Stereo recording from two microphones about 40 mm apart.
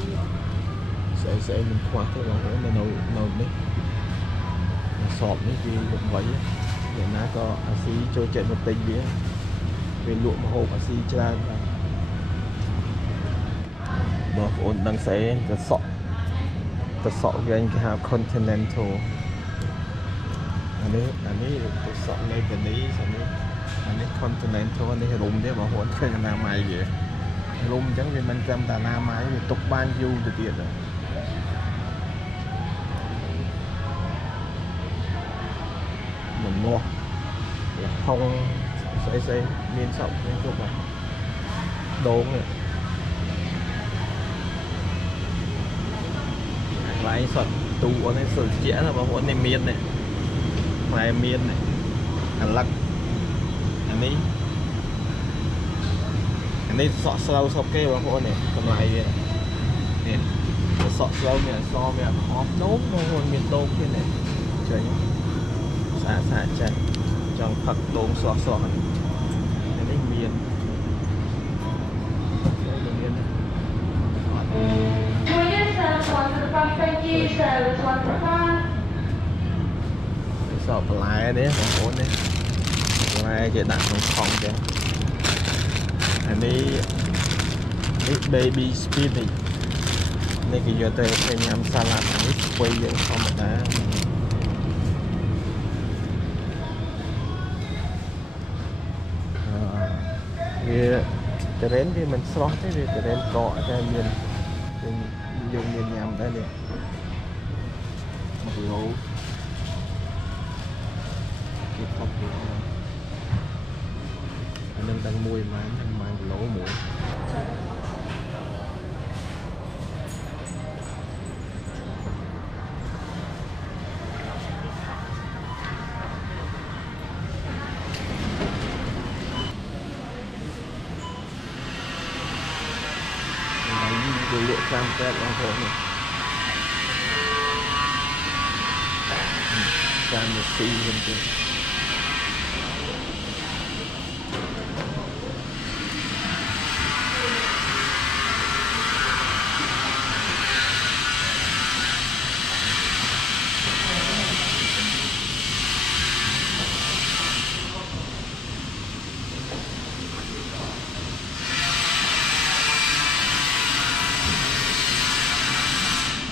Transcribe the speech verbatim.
sẽ sẽ mình khoác cái đó là nấu nấu đi sọp đi thì vẫn vậy hiện nay có axi cho chạy một tình đi về lụa mà hộp axi ra đó ổn đang sẽ cái sọp cái sọp cái anh cái Continental anh ấy anh ấy cái sọp này cái này anh ấy Continental anh ấy rung đấy mà hỗn cái là mày vậy rung chẳng vì mình cầm ta na máy thì tục ban du từ tiền rồi mình mua không sẽ sẽ miên sọc những chút này đốn này và anh sọt tù ở đây sợi chẽ là bảo hỗn này miên này này miên này anh lắc anh ấy anh ấy sọt sâu sọc kê bảo hỗn này còn lại nè sọt sâu nè so với hộp đốn nó hỗn miên đốn thế này chơi xả xả chạy trong thật đốn xóa xóa này cái miền sọp lại đấy mà ổn đấy lại chạy đặt trong phòng kìa anh ấy baby speed này này cái giờ tới cái nhắm salad này quay vô không mà đã cái đến thì mình slot thế thì cái đến cọ cái miền dùng miền nhằm đây nè một lỗ cái khóc nên đang mùi mà anh mang lỗ mũi lựa cam tép bằng hộp này cam một xì hơn kìa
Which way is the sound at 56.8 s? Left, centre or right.
Right.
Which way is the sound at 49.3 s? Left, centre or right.
Right.